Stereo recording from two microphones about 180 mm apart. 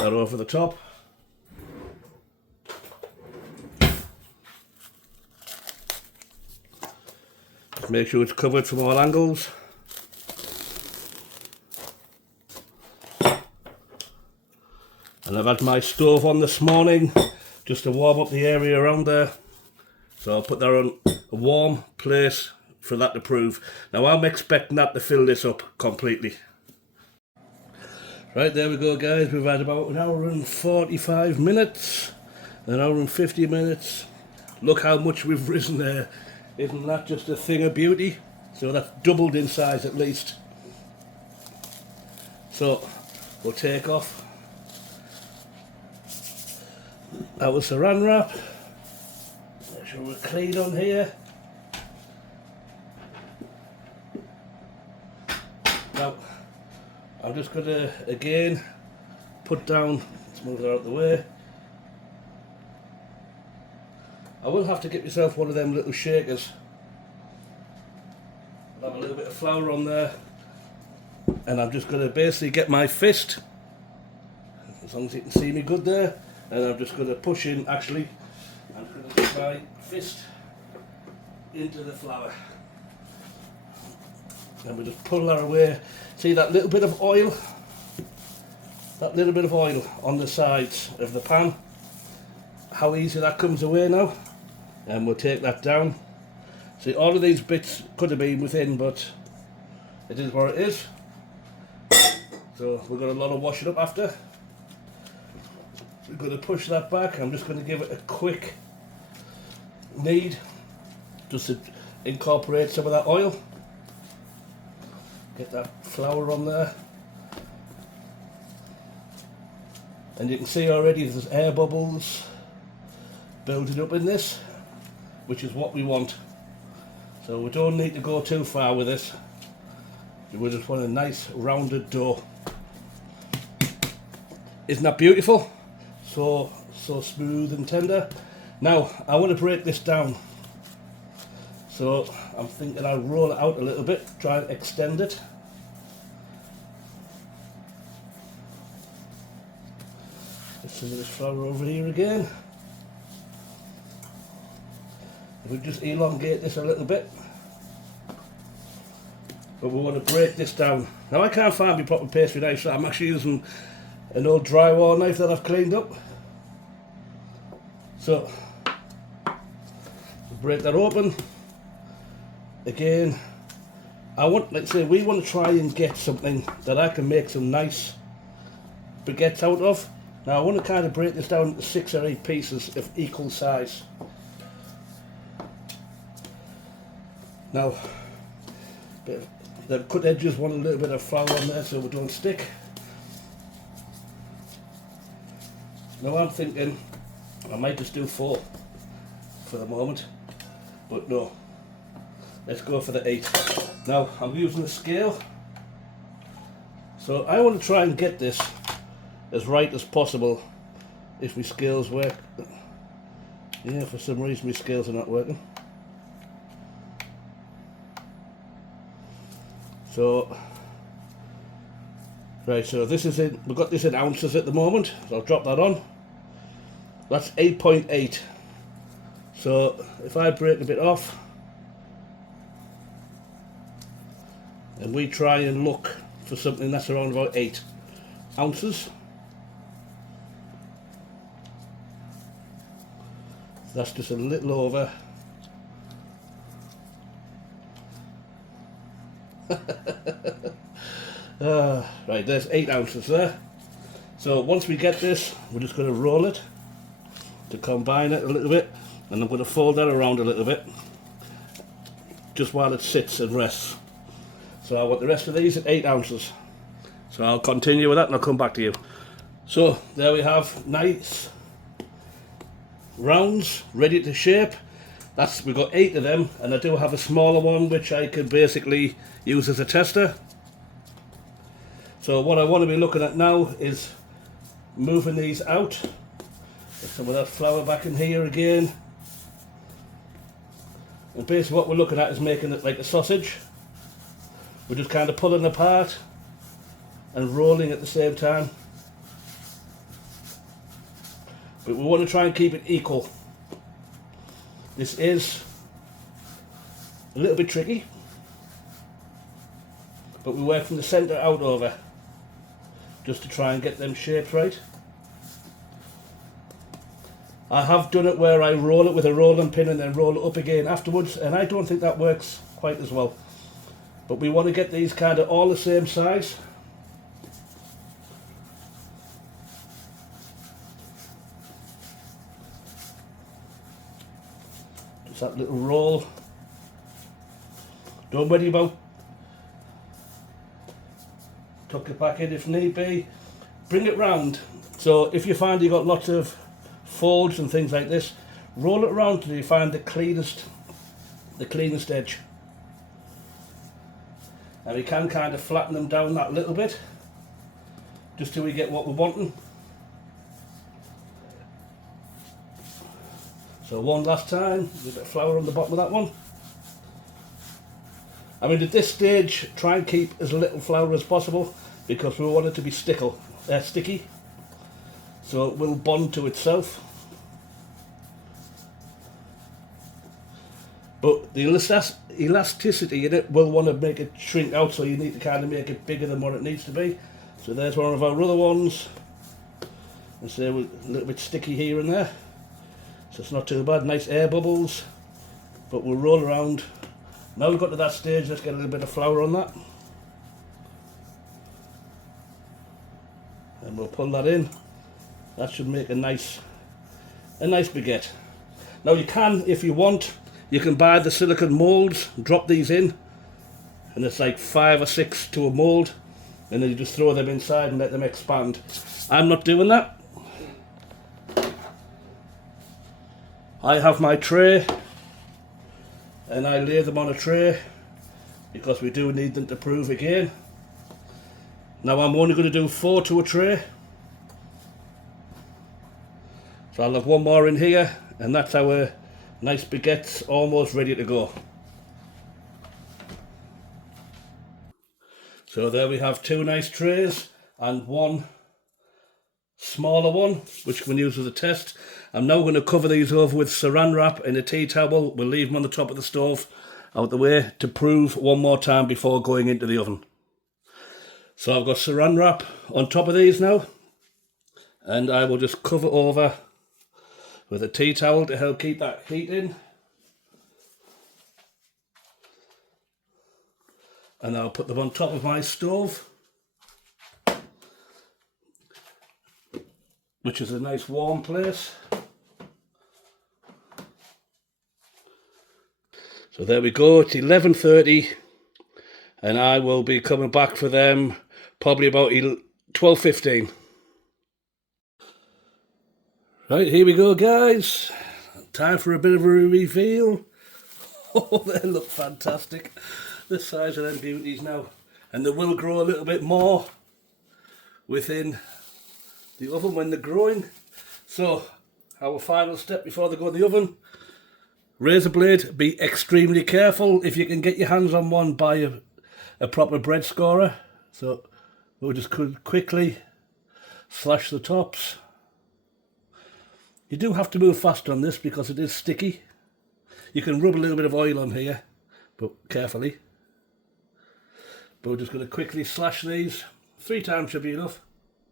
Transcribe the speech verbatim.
that over the top. Just make sure it's covered from all angles. And I've had my stove on this morning just to warm up the area around there. So I'll put that on a warm place for that to prove. Now I'm expecting that to fill this up completely. Right, there we go guys, we've had about an hour and forty-five minutes, an hour and fifty minutes. Look how much we've risen there. Isn't that just a thing of beauty? So that's doubled in size at least. So we'll take off our saran wrap. Make sure we're clean on here. Now I'm just going to again put down, let's move that out of the way. I will have to get myself one of them little shakers. I'll have a little bit of flour on there, and I'm just going to basically get my fist, as long as you can see me good there, and I'm just going to push in, actually, I'm going to get my fist into the flour. And we just pull that away. See that little bit of oil? That little bit of oil on the sides of the pan. How easy that comes away now. And we'll take that down. See, all of these bits could have been within, but it is what it is. So we've got a lot of washing up after. We're going to push that back. I'm just going to give it a quick knead just to incorporate some of that oil. Get that flour on there, and you can see already there's air bubbles building up in this, which is what we want. So we don't need to go too far with this. We just want a nice rounded dough. Isn't that beautiful? So so smooth and tender. Now I want to break this down. So I'm thinking I'll roll it out a little bit, try and extend it. Get some of this flour over here again. If we just elongate this a little bit. But we want to break this down. Now I can't find my proper pastry knife, so I'm actually using an old drywall knife that I've cleaned up. So, break that open. Again, I want, like I say, we want to try and get something that I can make some nice baguettes out of. Now I want to kind of break this down into six or eight pieces of equal size. Now, the cut edges want a little bit of flour on there so we don't stick. Now I'm thinking I might just do four for the moment, but no. Let's go for the eight. Now I'm using a scale, so I want to try and get this as right as possible if my scales work. Yeah, for some reason my scales are not working. So, right, so this is in, we've got this in ounces at the moment, so I'll drop that on. That's eight point eight. So if I break a bit off, and we try and look for something that's around about eight ounces. That's just a little over. uh, right, there's eight ounces there. So once we get this, we're just going to roll it to combine it a little bit, and I'm going to fold that around a little bit just while it sits and rests. So I want the rest of these at eight ounces. So I'll continue with that and I'll come back to you. So there we have nice rounds ready to shape. That's, we've got eight of them, and I do have a smaller one which I can basically use as a tester. So what I want to be looking at now is moving these out. Get some of that flour back in here again. And basically what we're looking at is making it like a sausage. We're just kind of pulling apart and rolling at the same time. But we want to try and keep it equal. This is a little bit tricky, but we work from the centre out over just to try and get them shapes right. I have done it where I roll it with a rolling pin and then roll it up again afterwards, and I don't think that works quite as well. But we want to get these kind of all the same size. Just that little roll. Don't worry about tuck it back in if need be. Bring it round. So if you find you've got lots of folds and things like this, roll it around till you find the cleanest the cleanest edge. And we can kind of flatten them down that little bit just till we get what we're wanting. So one last time, a bit of flour on the bottom of that one. I mean, at this stage, try and keep as little flour as possible because we want it to be stickle, uh, sticky, so it will bond to itself. But the elasticity in it will want to make it shrink out, so you need to kind of make it bigger than what it needs to be. So there's one of our other ones. And say we're a little bit sticky here and there. So it's not too bad, nice air bubbles. But we'll roll around. Now we've got to that stage, let's get a little bit of flour on that. And we'll pull that in. That should make a nice, a nice baguette. Now you can, if you want, you can buy the silicone moulds, drop these in, and it's like five or six to a mould, and then you just throw them inside and let them expand. I'm not doing that. I have my tray, and I lay them on a tray, because we do need them to prove again. Now I'm only going to do four to a tray. So I'll have one more in here, and that's our nice baguettes almost ready to go. So there we have two nice trays and one smaller one which we can use as a test. I'm now going to cover these over with saran wrap and a tea towel. We'll leave them on the top of the stove out the way to prove one more time before going into the oven. So I've got saran wrap on top of these now, and I will just cover over with a tea towel to help keep that heat in. And I'll put them on top of my stove, which is a nice warm place. So there we go, it's eleven thirty, and I will be coming back for them probably about twelve fifteen. Right, here we go guys, time for a bit of a reveal. Oh, they look fantastic, the size of them beauties now, and they will grow a little bit more within the oven when they're growing. So our final step before they go in the oven, razor blade. Be extremely careful. If you can get your hands on one, buy a, a proper bread scorer. So we'll just quickly slash the tops. You do have to move fast on this because it is sticky. You can rub a little bit of oil on here, but carefully. But we're just going to quickly slash these. Three times should be enough.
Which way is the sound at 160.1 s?
60° left (ahead or behind).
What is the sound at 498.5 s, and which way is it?
Speech, 80° right.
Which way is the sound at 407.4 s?
45° left (ahead or behind).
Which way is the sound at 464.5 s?
30° left (ahead or behind).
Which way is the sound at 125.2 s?
50° left (ahead or behind).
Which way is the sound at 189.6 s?
55° left (ahead or behind).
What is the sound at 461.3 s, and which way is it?
Speech, 50° left (ahead or behind).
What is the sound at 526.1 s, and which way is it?
Speech, 55° right (ahead or behind).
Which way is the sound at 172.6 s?
55° left (ahead or behind).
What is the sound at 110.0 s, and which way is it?
Speech, 55° left (ahead or behind).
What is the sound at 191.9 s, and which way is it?
Speech, 55° left (ahead or behind).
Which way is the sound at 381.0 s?
50° left (ahead or behind).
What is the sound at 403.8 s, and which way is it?
Speech, 40° left (ahead or behind).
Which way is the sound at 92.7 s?
60° left (ahead or behind).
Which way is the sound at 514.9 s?
75° right (ahead or behind).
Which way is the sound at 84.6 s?
55° left (ahead or behind).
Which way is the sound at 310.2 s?
45° left (ahead or behind).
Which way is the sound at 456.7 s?
15° left (ahead or behind).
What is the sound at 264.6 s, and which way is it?
Speech, 55° left (ahead or behind).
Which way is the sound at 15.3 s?
40° left (ahead or behind).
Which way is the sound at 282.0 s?
55° left (ahead or behind).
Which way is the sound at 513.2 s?
85° right.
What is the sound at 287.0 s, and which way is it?
Speech, 50° left (ahead or behind).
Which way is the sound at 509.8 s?
75° right (ahead or behind).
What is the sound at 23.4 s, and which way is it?
Speech, 65° left (ahead or behind).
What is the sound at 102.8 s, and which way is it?
Speech, 65° left (ahead or behind).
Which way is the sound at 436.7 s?
60° left (ahead or behind).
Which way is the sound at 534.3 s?
70° right (ahead or behind).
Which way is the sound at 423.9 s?
5° right (ahead or behind).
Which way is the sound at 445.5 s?
60° left (ahead or behind).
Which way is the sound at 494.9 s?
30° right (ahead or behind).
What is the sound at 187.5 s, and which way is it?
Speech, 60° left (ahead or behind).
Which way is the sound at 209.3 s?
40° left (ahead or behind).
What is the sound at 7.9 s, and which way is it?
Speech, 50° left (ahead or behind).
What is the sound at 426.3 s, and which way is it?
A man's voice, 55° left (ahead or behind).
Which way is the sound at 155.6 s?
50° left (ahead or behind).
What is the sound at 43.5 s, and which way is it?
Speech, 60° left (ahead or behind).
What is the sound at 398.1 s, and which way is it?
Speech, 40° left (ahead or behind).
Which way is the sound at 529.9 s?
75° right (ahead or behind).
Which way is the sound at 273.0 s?
50° left (ahead or behind).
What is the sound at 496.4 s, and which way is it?
Speech, 30° right (ahead or behind).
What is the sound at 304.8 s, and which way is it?
Speech, 45° left (ahead or behind).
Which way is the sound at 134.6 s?
60° left (ahead or behind).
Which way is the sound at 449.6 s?
55° left (ahead or behind).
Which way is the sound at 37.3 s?
40° left (ahead or behind).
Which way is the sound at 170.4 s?
55° left (ahead or behind).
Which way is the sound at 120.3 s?
50° left (ahead or behind).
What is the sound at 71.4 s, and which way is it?
Speech, 60° left (ahead or behind).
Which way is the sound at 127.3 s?
50° left (ahead or behind).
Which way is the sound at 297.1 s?
45° left (ahead or behind).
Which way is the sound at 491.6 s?
30° left (ahead or behind).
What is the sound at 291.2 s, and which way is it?
Speech, 50° left (ahead or behind).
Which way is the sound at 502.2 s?
90° right.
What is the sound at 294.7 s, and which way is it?
Speech, 50° left (ahead or behind).